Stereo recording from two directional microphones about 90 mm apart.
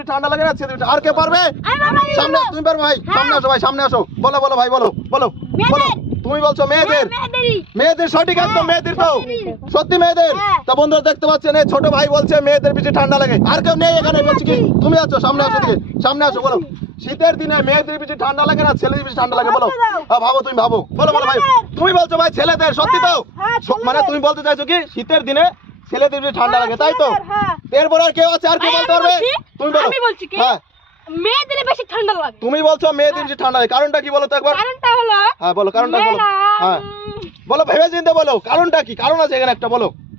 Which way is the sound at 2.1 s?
55° left (ahead or behind).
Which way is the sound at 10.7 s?
80° left.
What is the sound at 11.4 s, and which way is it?
Speech, 40° left (ahead or behind).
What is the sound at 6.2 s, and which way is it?
Speech, 45° left (ahead or behind).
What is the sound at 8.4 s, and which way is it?
Speech, 25° left (ahead or behind).